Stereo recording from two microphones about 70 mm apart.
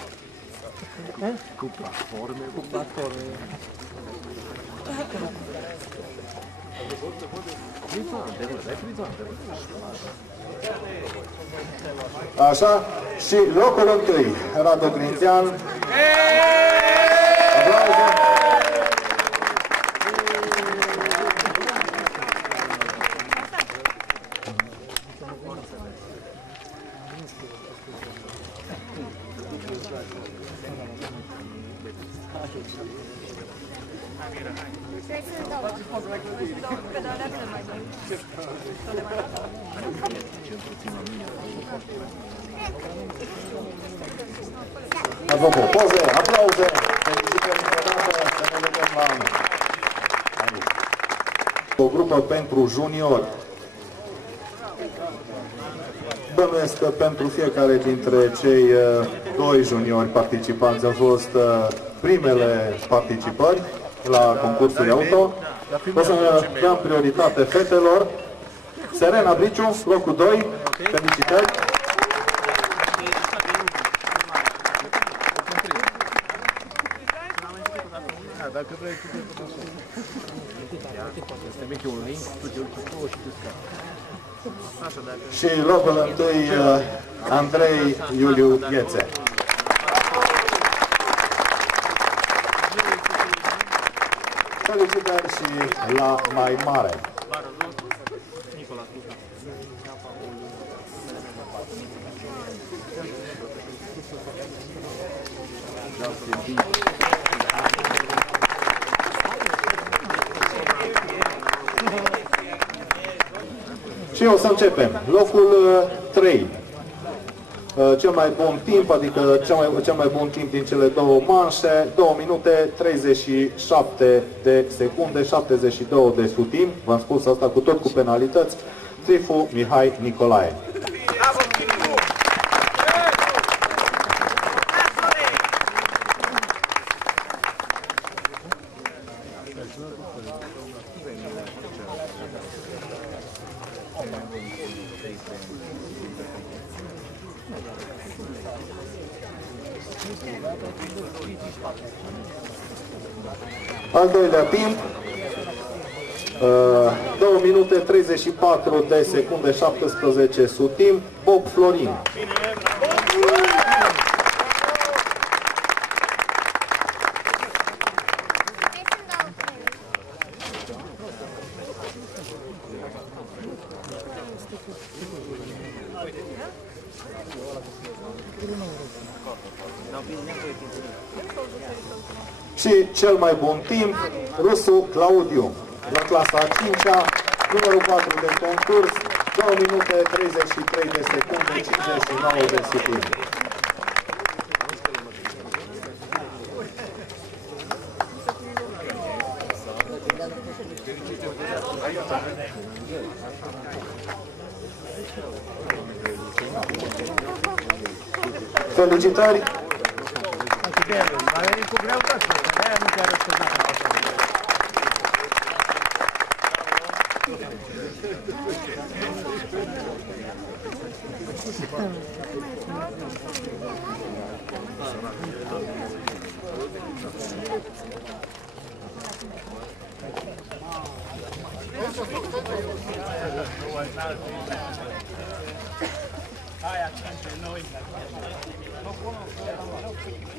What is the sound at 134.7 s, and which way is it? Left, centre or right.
Applause, left.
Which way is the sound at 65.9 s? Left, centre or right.
Left.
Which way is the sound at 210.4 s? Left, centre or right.
Left.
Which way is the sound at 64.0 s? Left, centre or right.
Left.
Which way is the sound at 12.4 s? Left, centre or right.
Left.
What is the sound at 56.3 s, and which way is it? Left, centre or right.
A man's voice, left.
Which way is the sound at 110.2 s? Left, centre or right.
Right.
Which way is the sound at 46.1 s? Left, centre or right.
Right.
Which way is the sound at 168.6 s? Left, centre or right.
Right.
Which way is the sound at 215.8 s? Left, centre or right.
Right.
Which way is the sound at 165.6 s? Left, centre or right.
Right.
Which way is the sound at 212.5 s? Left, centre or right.
Right.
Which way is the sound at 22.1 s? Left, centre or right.
Right.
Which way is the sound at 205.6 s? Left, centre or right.
Right.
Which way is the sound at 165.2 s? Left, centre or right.
Right.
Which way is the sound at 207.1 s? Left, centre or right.
Right.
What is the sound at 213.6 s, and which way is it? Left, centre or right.
Applause, right.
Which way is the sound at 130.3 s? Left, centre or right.
Centre.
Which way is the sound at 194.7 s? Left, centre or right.
Right.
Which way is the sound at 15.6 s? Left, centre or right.
Right.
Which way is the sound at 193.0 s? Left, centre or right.
Right.